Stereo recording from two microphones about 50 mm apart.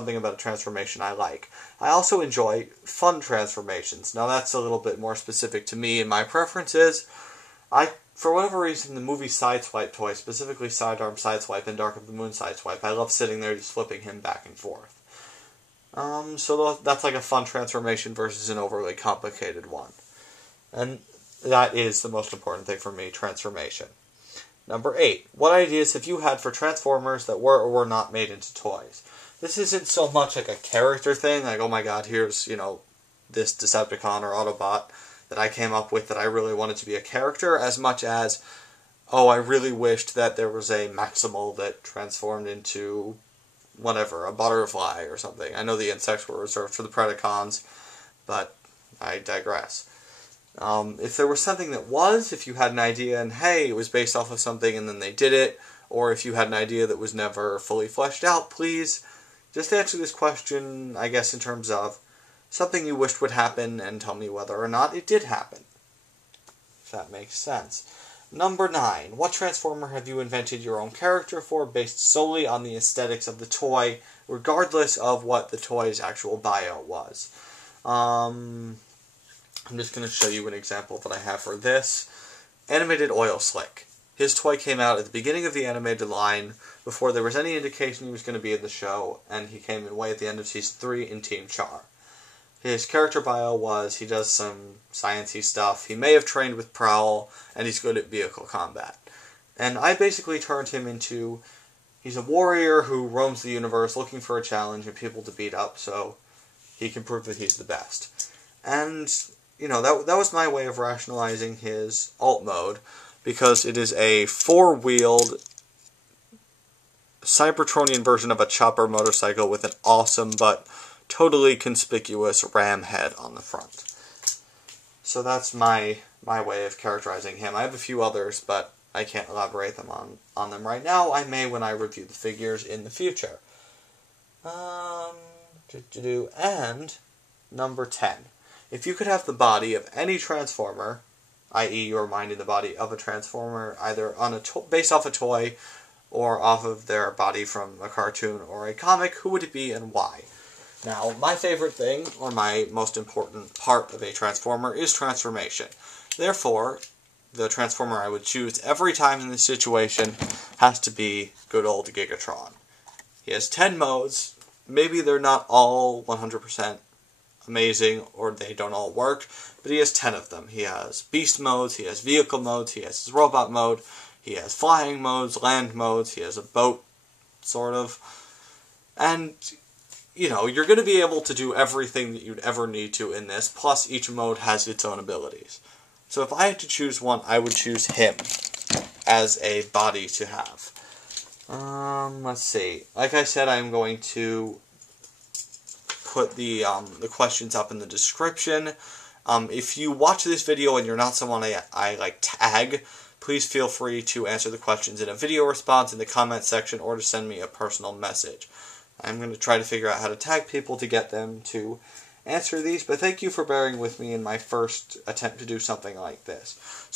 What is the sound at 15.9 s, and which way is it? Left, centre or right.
Speech, centre.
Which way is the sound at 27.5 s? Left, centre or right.
Centre.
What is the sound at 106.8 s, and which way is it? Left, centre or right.
Speech, centre.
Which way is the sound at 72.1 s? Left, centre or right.
Right.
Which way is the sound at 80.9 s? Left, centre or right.
Right.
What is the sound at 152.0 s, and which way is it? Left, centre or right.
Speech, right.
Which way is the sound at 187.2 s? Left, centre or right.
Centre.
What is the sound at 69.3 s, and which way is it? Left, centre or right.
Speech, centre.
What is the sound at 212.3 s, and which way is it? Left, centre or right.
Speech, centre.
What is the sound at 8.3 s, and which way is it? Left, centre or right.
Speech, right.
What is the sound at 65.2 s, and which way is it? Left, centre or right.
Speech, centre.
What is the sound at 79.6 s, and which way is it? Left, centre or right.
Speech, right.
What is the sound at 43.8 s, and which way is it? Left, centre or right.
Speech, centre.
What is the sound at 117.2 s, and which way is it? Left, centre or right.
Speech, centre.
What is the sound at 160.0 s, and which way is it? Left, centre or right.
Speech, centre.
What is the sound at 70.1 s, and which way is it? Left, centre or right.
Speech, right.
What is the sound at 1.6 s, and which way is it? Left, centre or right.
Speech, centre.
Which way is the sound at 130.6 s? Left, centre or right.
Centre.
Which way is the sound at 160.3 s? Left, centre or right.
Centre.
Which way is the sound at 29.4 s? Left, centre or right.
Right.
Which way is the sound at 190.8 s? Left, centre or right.
Right.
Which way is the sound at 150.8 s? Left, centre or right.
Right.